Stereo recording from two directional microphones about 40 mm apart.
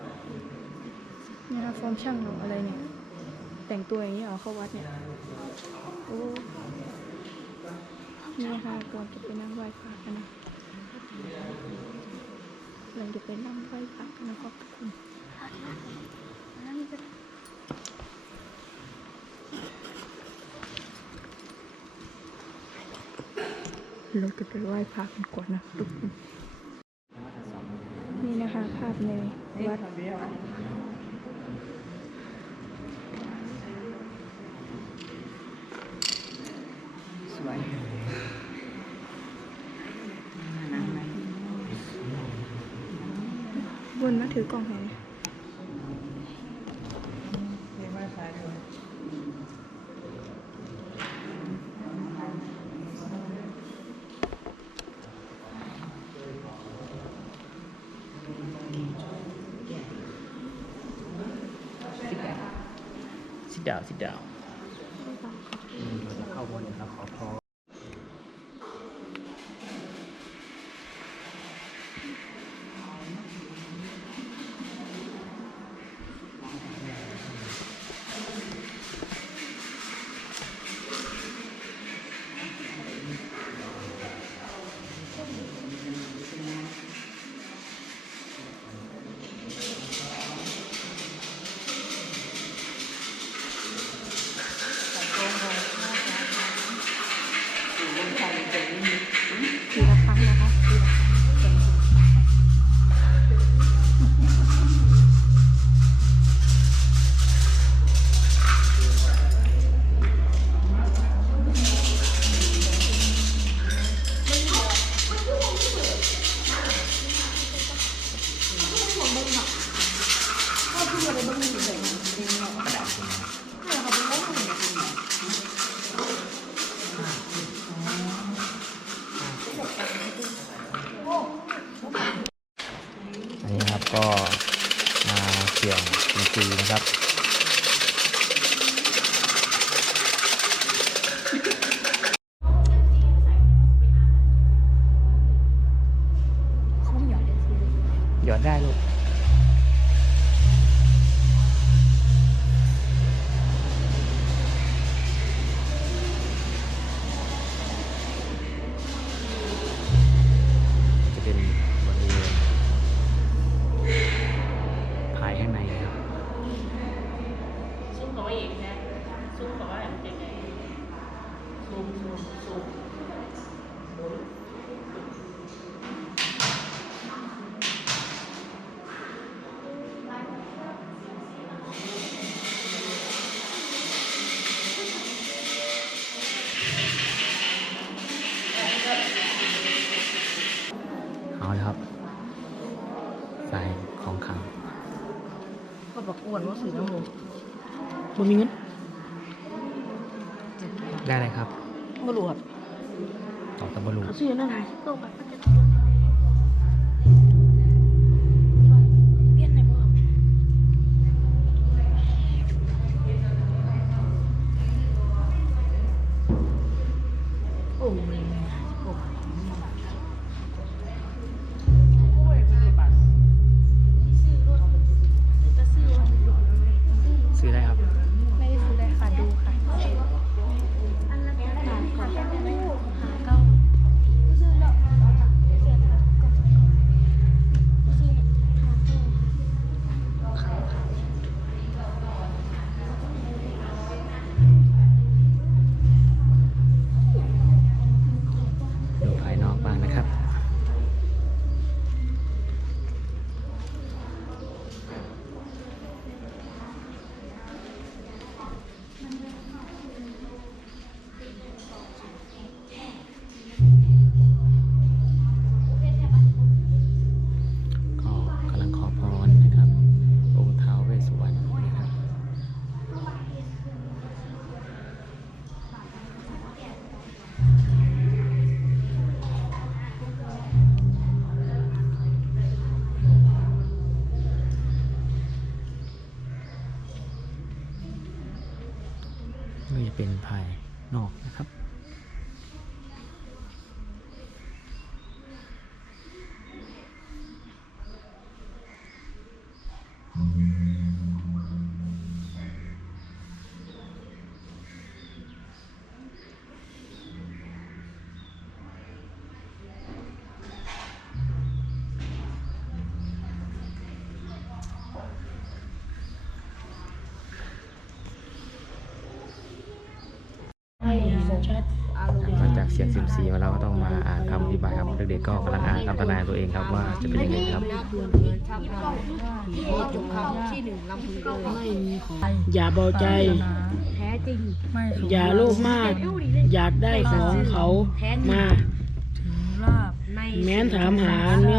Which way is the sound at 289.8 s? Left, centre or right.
Left.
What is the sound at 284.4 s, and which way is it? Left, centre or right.
Vehicle, left.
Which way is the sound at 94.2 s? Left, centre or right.
Centre.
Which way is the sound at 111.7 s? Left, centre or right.
Centre.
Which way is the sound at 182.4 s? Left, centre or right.
Left.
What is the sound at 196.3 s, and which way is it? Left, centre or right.
Speech, left.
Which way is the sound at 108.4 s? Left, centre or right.
Centre.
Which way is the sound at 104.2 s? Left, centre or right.
Centre.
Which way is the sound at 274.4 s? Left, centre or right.
Centre.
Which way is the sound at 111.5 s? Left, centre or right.
Centre.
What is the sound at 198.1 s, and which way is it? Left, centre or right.
Speech, centre.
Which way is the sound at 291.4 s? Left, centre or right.
Left.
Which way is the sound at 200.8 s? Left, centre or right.
Left.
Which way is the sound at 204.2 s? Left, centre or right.
Left.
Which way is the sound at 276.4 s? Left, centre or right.
Left.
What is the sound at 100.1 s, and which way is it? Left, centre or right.
Music, left.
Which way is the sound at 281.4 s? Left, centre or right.
Left.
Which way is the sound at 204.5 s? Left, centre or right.
Left.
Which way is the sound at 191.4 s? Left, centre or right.
Centre.